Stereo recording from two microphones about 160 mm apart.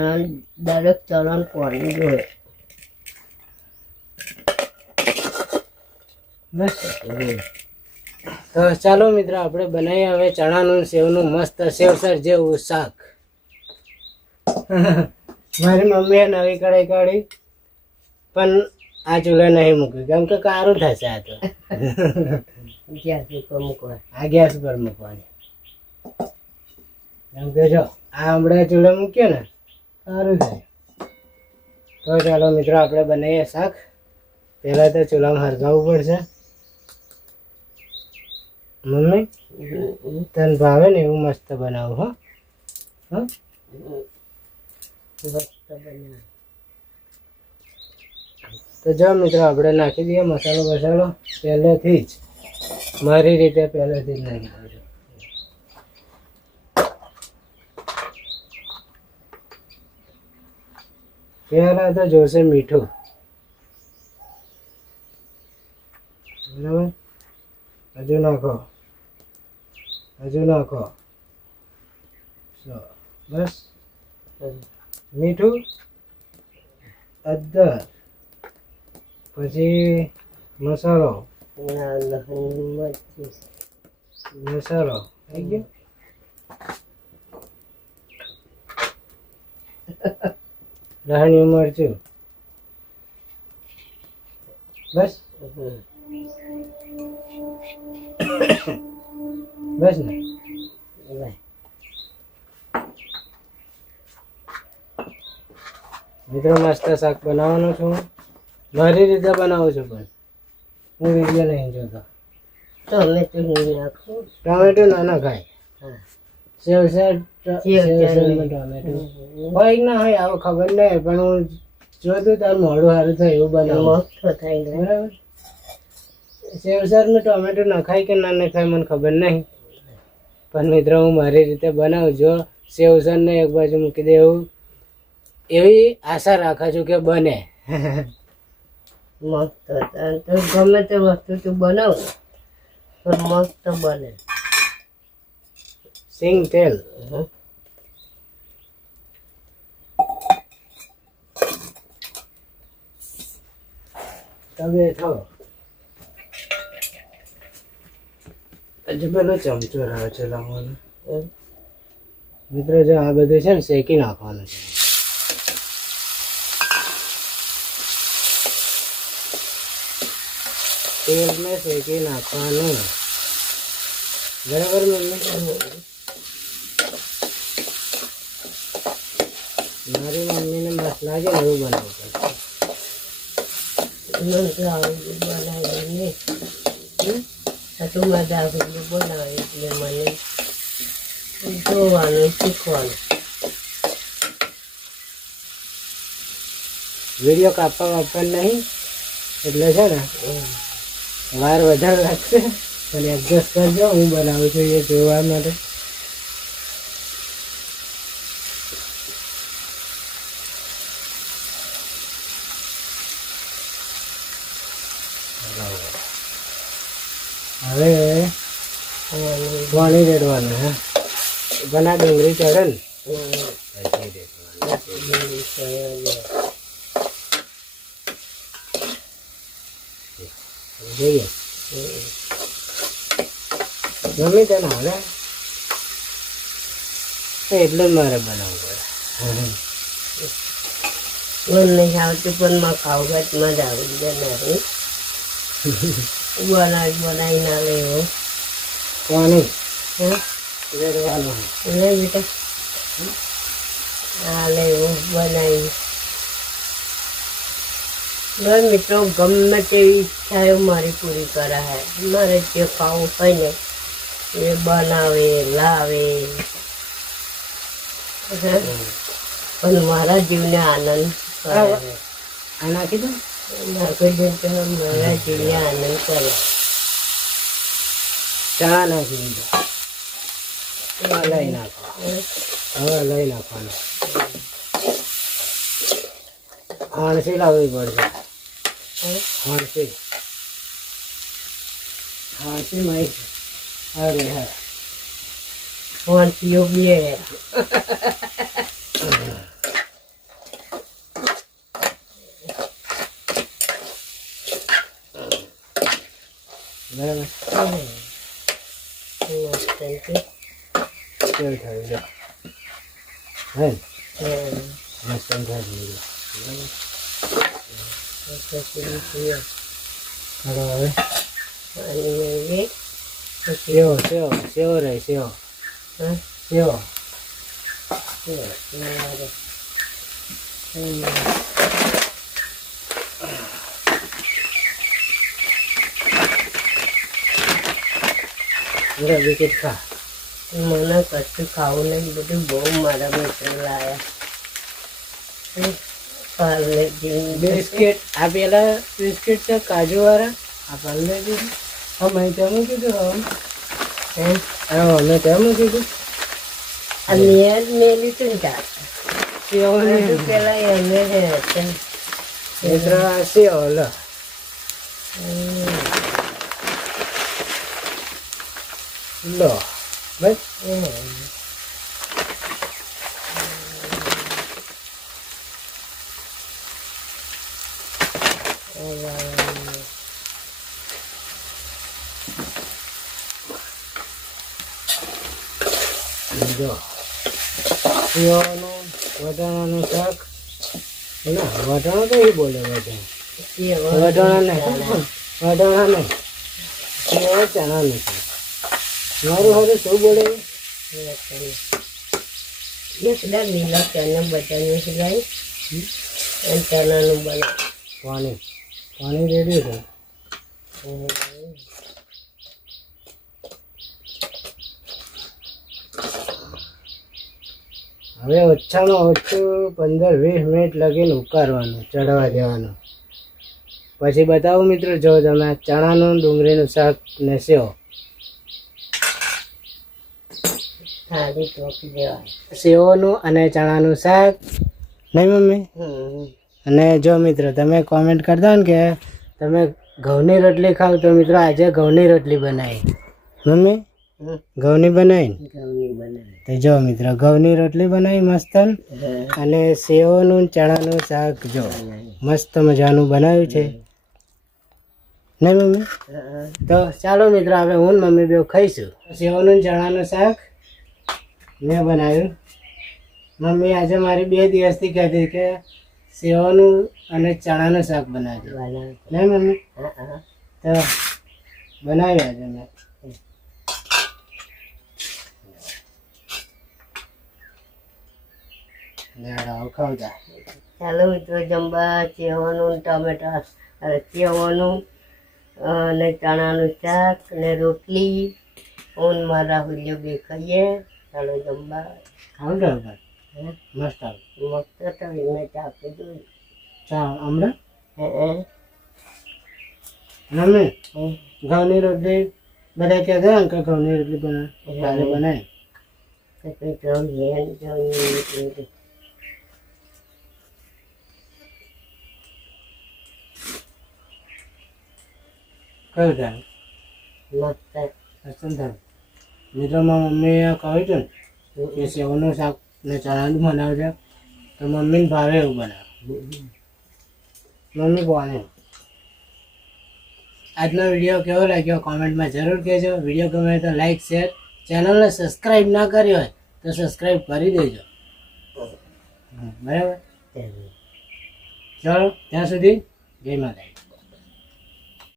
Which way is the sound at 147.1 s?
20° right (ahead or behind).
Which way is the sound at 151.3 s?
10° right (ahead or behind).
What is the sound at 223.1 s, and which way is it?
Stir, 35° right (ahead or behind).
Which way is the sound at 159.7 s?
5° left (ahead or behind).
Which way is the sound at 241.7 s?
30° right (ahead or behind).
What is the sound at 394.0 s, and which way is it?
Speech, 10° right (ahead or behind).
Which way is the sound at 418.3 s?
20° right (ahead or behind).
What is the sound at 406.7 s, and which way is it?
Speech, 30° right (ahead or behind).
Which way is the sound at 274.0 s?
30° right (ahead or behind).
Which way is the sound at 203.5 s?
10° right (ahead or behind).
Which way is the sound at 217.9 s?
35° right (ahead or behind).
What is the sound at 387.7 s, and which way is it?
Stir, 30° right (ahead or behind).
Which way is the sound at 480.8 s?
25° right (ahead or behind).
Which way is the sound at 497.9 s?
15° right (ahead or behind).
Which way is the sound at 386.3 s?
30° right (ahead or behind).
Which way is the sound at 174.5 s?
30° right (ahead or behind).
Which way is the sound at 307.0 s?
30° right (ahead or behind).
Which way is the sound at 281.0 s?
30° right (ahead or behind).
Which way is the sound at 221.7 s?
10° right (ahead or behind).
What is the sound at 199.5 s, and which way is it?
Sizzle, 35° right (ahead or behind).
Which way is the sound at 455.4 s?
20° left (ahead or behind).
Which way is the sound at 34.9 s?
Centre (ahead or behind).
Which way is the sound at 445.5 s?
20° right (ahead or behind).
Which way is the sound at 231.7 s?
35° right (ahead or behind).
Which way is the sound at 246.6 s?
30° right (ahead or behind).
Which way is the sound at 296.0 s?
30° right (ahead or behind).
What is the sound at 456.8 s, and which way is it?
Speech, 5° right (ahead or behind).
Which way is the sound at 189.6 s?
30° right (ahead or behind).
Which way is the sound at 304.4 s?
35° right (ahead or behind).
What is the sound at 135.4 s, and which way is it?
Speech, centre (ahead or behind).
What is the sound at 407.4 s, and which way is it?
Dishes, 10° right (ahead or behind).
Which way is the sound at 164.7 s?
35° right (ahead or behind).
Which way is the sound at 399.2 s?
25° right (ahead or behind).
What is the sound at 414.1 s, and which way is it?
Bird, 35° right (ahead or behind).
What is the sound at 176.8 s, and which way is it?
Stir, 35° right (ahead or behind).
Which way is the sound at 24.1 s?
5° right (ahead or behind).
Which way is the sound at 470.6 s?
5° right (ahead or behind).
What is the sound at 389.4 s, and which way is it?
Speech, 20° right (ahead or behind).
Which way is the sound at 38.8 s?
10° right (ahead or behind).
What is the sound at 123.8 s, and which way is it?
Speech, 20° right (ahead or behind).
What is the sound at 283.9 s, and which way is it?
Stir, 35° right (ahead or behind).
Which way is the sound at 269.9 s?
30° right (ahead or behind).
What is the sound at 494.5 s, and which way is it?
Speech, 25° right (ahead or behind).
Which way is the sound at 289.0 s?
35° right (ahead or behind).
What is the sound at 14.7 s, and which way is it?
Speech, centre (ahead or behind).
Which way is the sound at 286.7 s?
15° right (ahead or behind).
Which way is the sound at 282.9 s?
35° right (ahead or behind).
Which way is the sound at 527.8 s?
5° right (ahead or behind).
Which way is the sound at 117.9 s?
15° right (ahead or behind).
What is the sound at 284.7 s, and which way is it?
Stir, 30° right (ahead or behind).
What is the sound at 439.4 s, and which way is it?
Speech, 10° right (ahead or behind).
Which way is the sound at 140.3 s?
10° right (ahead or behind).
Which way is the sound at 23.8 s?
25° right (ahead or behind).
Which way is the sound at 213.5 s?
35° right (ahead or behind).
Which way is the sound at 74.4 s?
25° right (ahead or behind).